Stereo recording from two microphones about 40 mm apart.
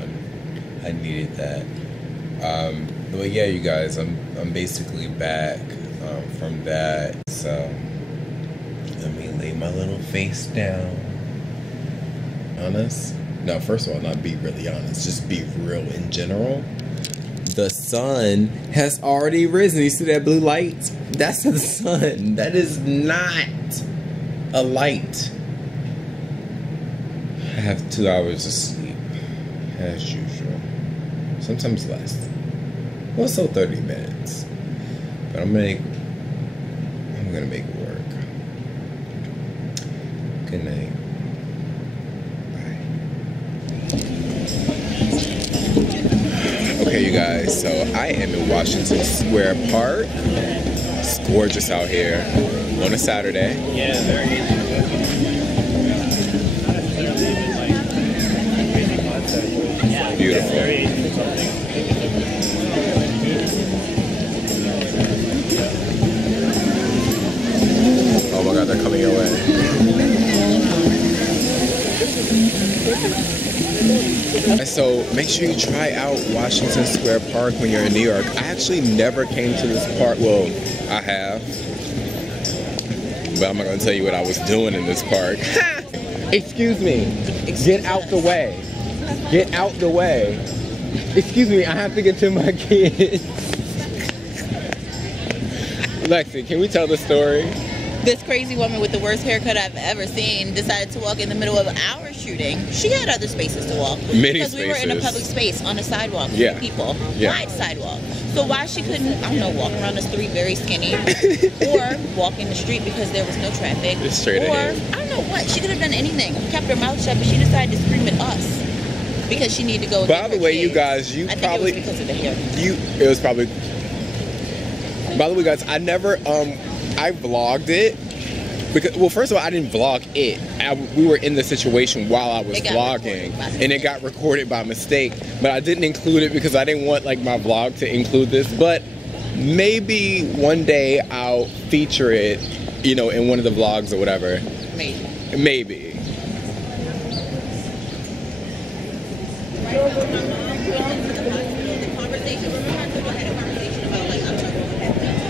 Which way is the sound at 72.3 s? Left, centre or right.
Right.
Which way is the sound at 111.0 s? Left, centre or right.
Centre.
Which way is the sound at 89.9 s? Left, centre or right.
Right.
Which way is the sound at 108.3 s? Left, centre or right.
Centre.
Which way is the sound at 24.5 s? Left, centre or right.
Centre.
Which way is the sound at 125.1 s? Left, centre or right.
Centre.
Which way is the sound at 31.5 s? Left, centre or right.
Centre.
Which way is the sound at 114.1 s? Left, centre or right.
Centre.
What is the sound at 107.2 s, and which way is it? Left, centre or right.
Speech, centre.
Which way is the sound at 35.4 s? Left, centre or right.
Centre.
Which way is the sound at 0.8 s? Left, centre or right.
Centre.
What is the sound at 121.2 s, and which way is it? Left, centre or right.
Speech, centre.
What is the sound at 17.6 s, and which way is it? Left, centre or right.
A man's voice, centre.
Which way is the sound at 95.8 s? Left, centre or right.
Centre.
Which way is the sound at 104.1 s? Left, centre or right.
Centre.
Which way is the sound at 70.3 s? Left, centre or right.
Left.